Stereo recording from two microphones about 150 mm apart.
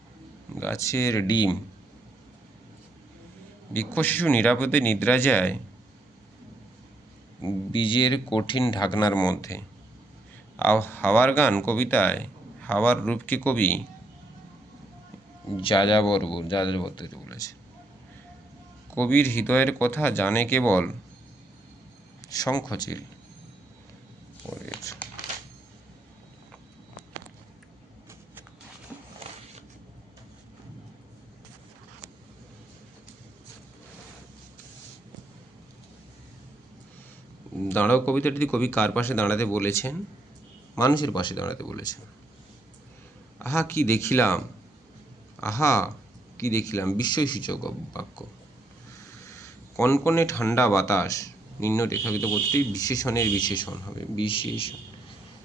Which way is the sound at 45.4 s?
20° left (ahead or behind).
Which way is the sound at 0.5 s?
15° left (ahead or behind).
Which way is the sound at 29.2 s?
40° right (ahead or behind).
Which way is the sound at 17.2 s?
25° left (ahead or behind).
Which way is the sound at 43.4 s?
15° left (ahead or behind).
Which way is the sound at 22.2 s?
25° left (ahead or behind).